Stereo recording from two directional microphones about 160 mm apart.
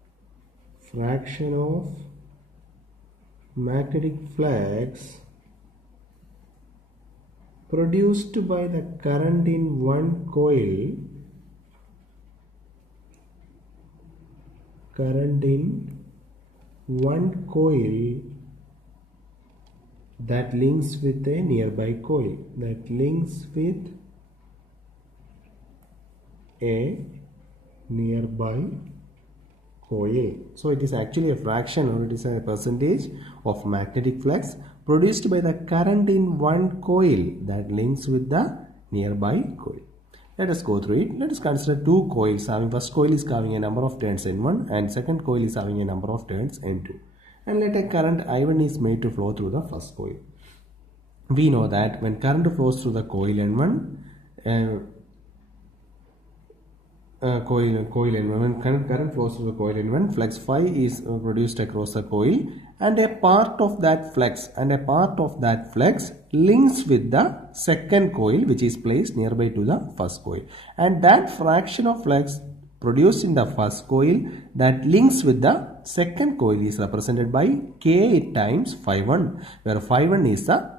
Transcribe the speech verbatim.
fraction of magnetic flux produced by the current in one coil, current in one coil that links with a nearby coil, that links with a nearby coil. So it is actually a fraction, or it is a percentage of magnetic flux produced by the current in one coil that links with the nearby coil. Let us go through it. Let us consider two coils having, first coil is having a number of turns N one and second coil is having a number of turns N two. And let a current I one is made to flow through the first coil. We know that when current flows through the coil N one, uh, uh, coil, coil N one, when current, current flows through the coil N one, flux phi is uh, produced across the coil, and a part of that flux, and a part of that flux links with the second coil which is placed nearby to the first coil. And that fraction of flux produced in the first coil that links with the second coil is represented by K times phi one, where phi one is the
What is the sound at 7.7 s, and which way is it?
Speech, 55° right (ahead or behind).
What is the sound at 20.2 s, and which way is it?
Speech, 50° right (ahead or behind).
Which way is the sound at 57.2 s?
40° right (ahead or behind).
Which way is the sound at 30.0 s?
55° right (ahead or behind).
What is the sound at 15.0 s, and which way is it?
Speech, 55° right (ahead or behind).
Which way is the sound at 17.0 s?
60° right (ahead or behind).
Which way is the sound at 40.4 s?
30° right (ahead or behind).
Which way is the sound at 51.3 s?
40° right (ahead or behind).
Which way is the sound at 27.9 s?
50° right (ahead or behind).